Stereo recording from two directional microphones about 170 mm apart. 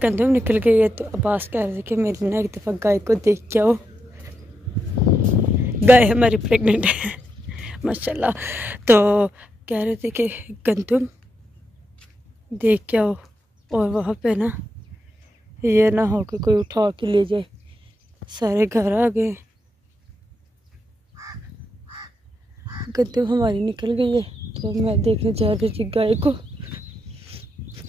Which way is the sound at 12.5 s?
10° right (ahead or behind).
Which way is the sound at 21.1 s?
20° right (ahead or behind).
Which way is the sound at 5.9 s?
10° right (ahead or behind).